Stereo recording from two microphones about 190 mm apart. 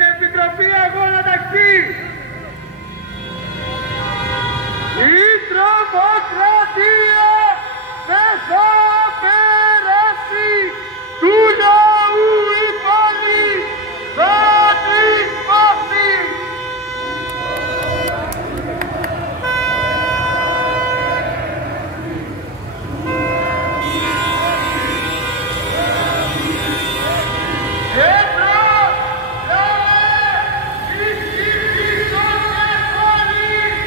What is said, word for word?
Επιτροπή αγώνα ταξί. Η τρομοκρατία δεν θα περάσει, του λαού η πόλη θα τρυπωθεί.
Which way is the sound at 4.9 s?
35° right (ahead or behind).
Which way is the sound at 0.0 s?
35° right (ahead or behind).